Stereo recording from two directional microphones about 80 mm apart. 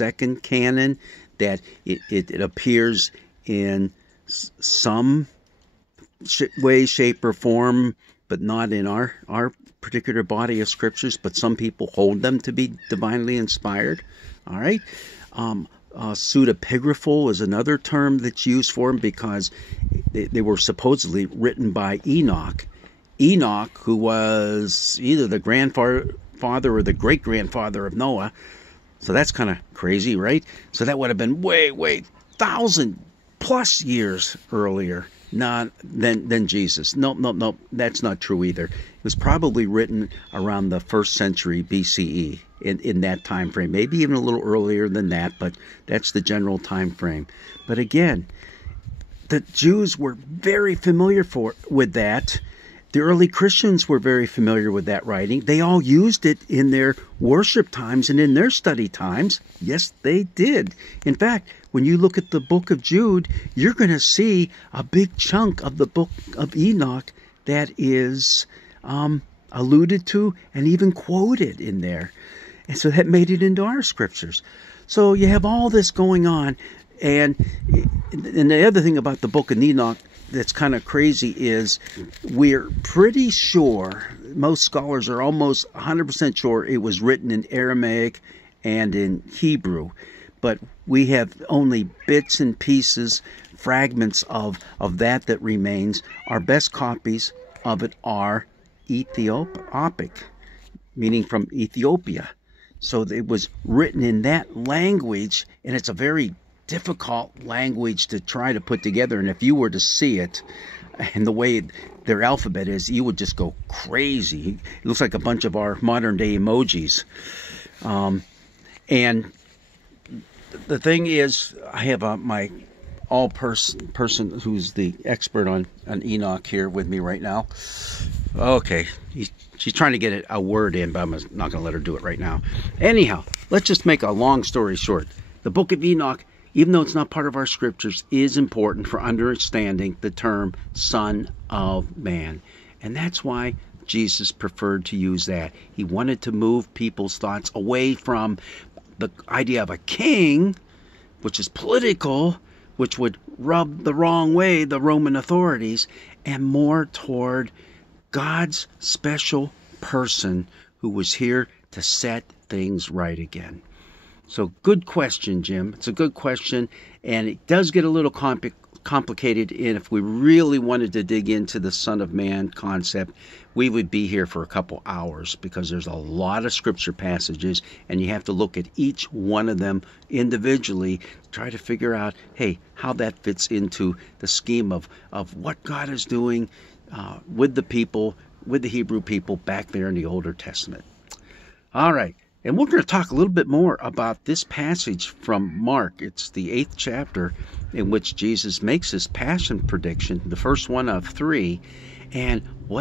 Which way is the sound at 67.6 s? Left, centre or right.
Right.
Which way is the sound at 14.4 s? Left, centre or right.
Right.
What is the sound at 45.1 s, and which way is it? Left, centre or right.
Speech, right.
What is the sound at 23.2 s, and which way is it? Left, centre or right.
Speech, right.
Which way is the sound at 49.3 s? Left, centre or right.
Right.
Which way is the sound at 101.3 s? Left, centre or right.
Right.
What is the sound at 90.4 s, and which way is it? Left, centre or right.
Speech, right.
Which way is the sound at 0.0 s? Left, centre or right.
Right.